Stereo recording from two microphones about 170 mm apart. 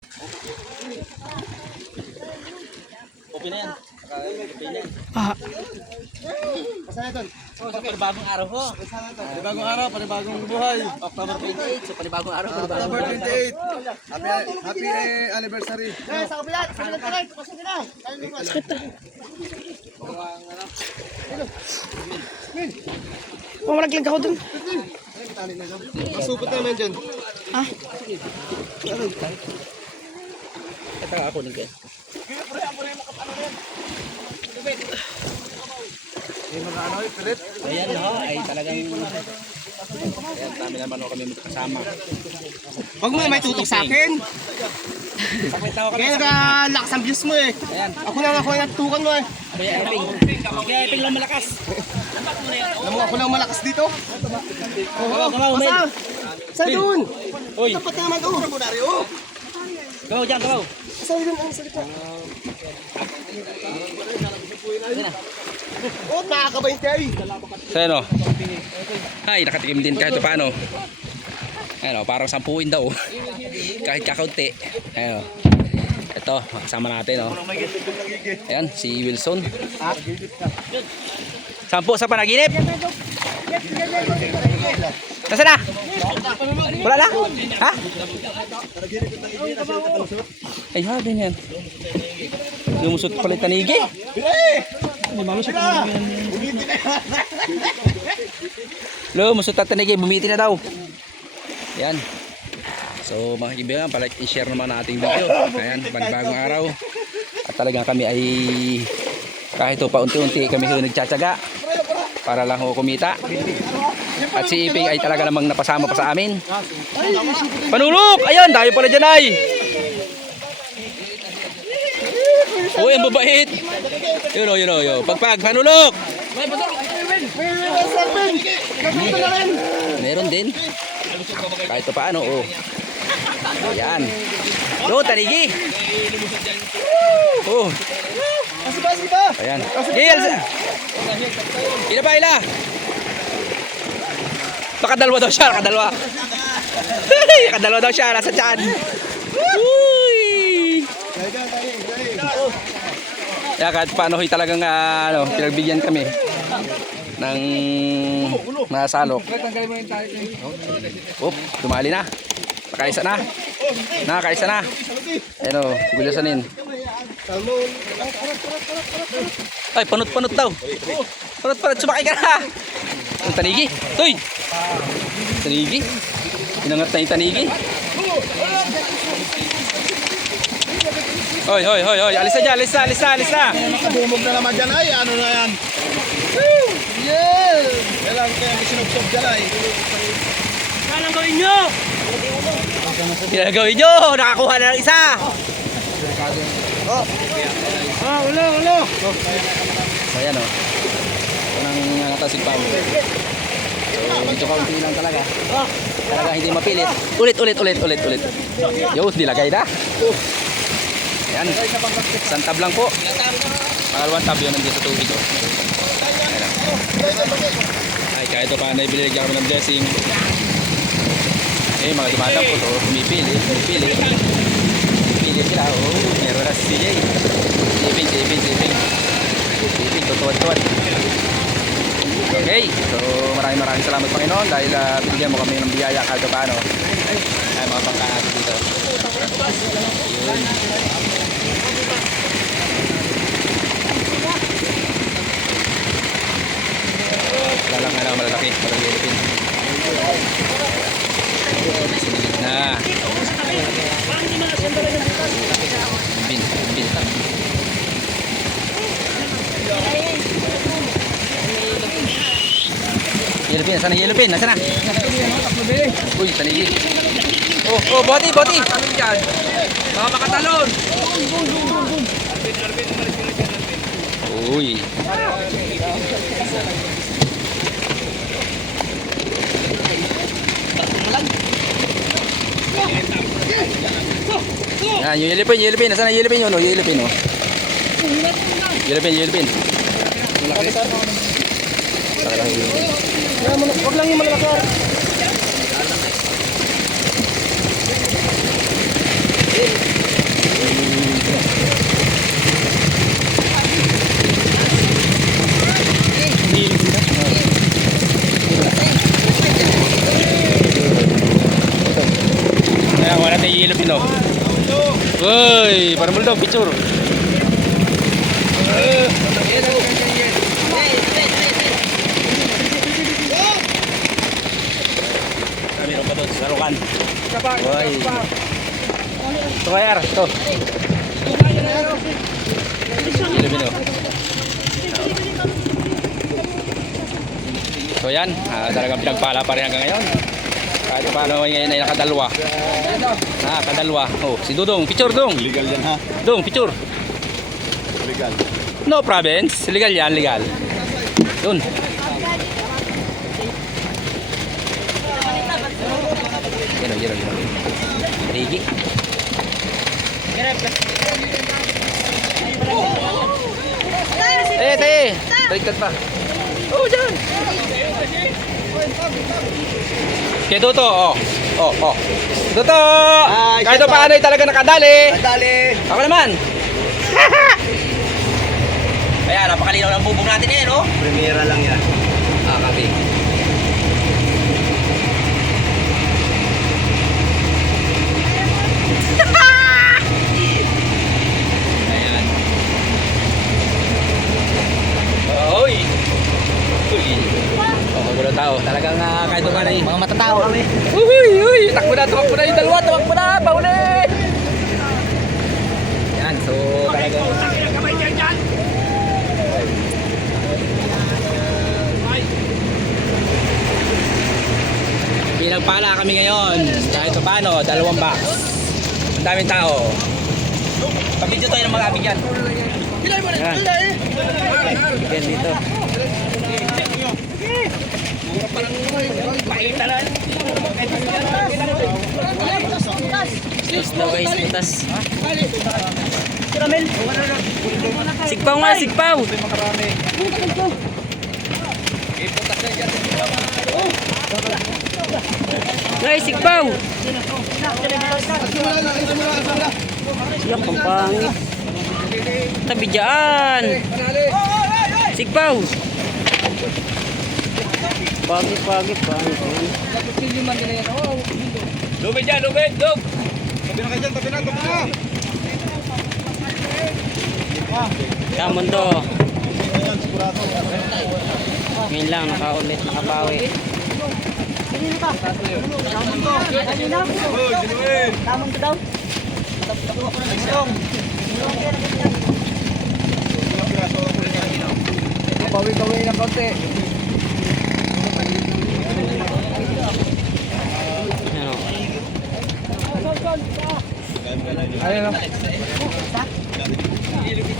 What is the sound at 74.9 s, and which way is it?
Speech, 30° left (ahead or behind).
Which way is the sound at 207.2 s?
10° left (ahead or behind).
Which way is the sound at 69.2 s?
45° left (ahead or behind).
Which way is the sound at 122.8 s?
35° left (ahead or behind).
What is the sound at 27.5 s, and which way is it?
Speech, 50° right (ahead or behind).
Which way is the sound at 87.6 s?
20° right (ahead or behind).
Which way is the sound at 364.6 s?
Centre (ahead or behind).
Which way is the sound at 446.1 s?
5° left (ahead or behind).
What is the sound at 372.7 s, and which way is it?
Speech, 15° right (ahead or behind).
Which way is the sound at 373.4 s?
30° right (ahead or behind).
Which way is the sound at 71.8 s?
40° left (ahead or behind).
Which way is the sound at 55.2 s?
30° right (ahead or behind).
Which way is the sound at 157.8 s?
10° right (ahead or behind).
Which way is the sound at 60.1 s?
50° right (ahead or behind).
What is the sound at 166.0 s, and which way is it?
Speech, 10° right (ahead or behind).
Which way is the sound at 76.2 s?
30° left (ahead or behind).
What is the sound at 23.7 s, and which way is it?
Speech, 5° right (ahead or behind).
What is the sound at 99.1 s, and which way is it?
Speech, 35° right (ahead or behind).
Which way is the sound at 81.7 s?
5° left (ahead or behind).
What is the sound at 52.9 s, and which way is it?
Speech, centre (ahead or behind).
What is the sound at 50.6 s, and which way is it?
Speech, 50° right (ahead or behind).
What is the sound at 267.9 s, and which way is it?
Speech, 5° right (ahead or behind).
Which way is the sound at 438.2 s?
10° left (ahead or behind).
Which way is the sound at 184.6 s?
25° right (ahead or behind).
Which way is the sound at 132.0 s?
15° left (ahead or behind).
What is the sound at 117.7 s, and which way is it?
A man's voice, 5° right (ahead or behind).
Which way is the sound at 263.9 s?
20° right (ahead or behind).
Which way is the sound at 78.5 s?
25° left (ahead or behind).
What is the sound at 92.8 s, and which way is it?
Speech, 35° right (ahead or behind).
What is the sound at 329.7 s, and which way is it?
Speech, 20° right (ahead or behind).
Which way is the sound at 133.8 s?
15° left (ahead or behind).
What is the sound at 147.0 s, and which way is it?
Speech, 5° left (ahead or behind).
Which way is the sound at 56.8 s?
15° left (ahead or behind).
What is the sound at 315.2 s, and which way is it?
Speech, 5° right (ahead or behind).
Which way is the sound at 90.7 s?
30° right (ahead or behind).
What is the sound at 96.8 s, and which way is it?
Speech, 20° right (ahead or behind).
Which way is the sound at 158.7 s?
5° right (ahead or behind).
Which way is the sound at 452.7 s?
Centre (ahead or behind).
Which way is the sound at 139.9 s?
10° left (ahead or behind).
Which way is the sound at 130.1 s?
30° left (ahead or behind).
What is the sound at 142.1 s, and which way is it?
Speech, 30° left (ahead or behind).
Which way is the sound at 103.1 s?
45° left (ahead or behind).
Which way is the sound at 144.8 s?
5° left (ahead or behind).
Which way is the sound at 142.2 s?
35° left (ahead or behind).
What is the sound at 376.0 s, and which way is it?
A man's voice, centre (ahead or behind).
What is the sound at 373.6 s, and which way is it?
A man's voice, 5° right (ahead or behind).